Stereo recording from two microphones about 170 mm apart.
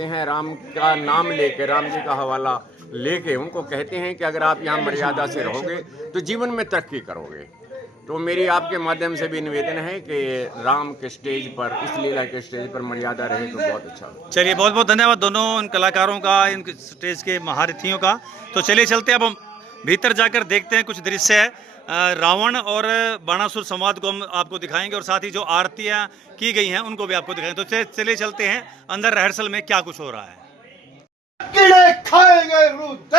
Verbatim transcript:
हैं राम का नाम लेके, राम जी का हवाला लेके उनको कहते हैं कि अगर आप यहाँ मर्यादा से रहोगे तो जीवन में तरक्की करोगे। तो मेरी आपके माध्यम से भी निवेदन है कि राम के स्टेज पर, इस लीला के स्टेज पर मर्यादा रहे तो बहुत अच्छा। चलिए, बहुत बहुत धन्यवाद दोनों इन कलाकारों का, इन स्टेज के महारथियों का। तो चलिए चलते, अब हम भीतर जाकर देखते हैं कुछ दृश्य है रावण और बाणासुर संवाद को हम आपको दिखाएंगे और साथ ही जो आरतियाँ की गई हैं उनको भी आपको दिखाएंगे। तो चलिए चलते हैं अंदर रिहर्सल में क्या कुछ हो रहा है।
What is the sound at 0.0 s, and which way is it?
A man's voice, 30° left (ahead or behind).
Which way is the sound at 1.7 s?
5° left (ahead or behind).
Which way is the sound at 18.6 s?
5° left (ahead or behind).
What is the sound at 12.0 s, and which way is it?
A man's voice, 25° left (ahead or behind).